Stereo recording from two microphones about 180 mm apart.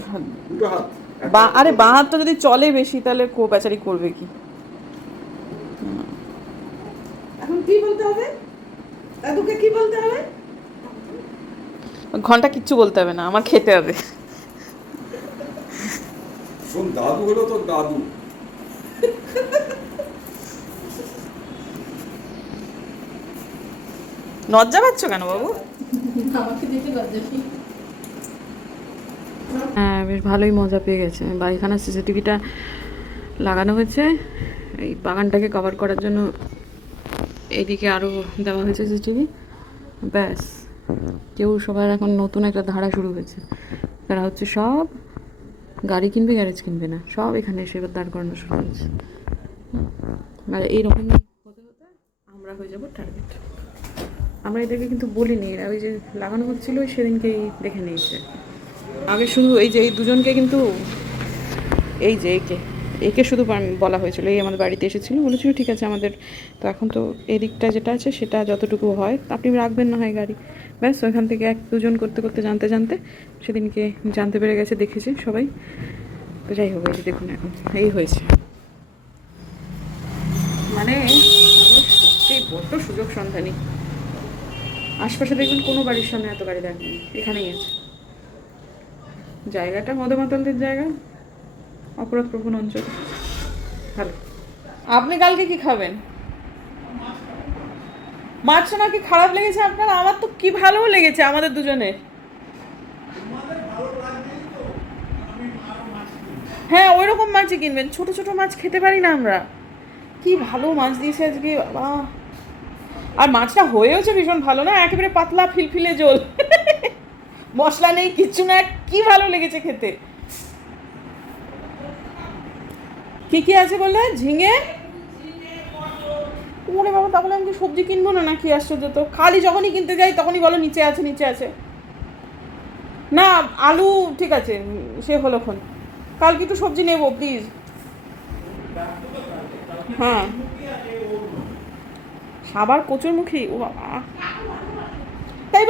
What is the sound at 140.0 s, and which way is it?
A woman's voice, 15° right (ahead or behind).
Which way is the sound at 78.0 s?
35° right (ahead or behind).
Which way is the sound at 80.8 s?
15° right (ahead or behind).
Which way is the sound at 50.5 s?
25° right (ahead or behind).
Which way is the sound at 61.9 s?
10° right (ahead or behind).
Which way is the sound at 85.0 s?
Centre (ahead or behind).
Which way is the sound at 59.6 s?
15° left (ahead or behind).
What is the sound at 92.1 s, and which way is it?
Speech, 10° right (ahead or behind).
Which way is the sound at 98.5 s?
20° right (ahead or behind).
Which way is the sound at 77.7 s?
20° right (ahead or behind).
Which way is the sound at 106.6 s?
20° right (ahead or behind).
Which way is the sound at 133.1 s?
20° right (ahead or behind).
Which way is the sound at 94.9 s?
25° right (ahead or behind).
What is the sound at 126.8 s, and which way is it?
A woman's voice, 15° right (ahead or behind).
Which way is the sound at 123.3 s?
15° right (ahead or behind).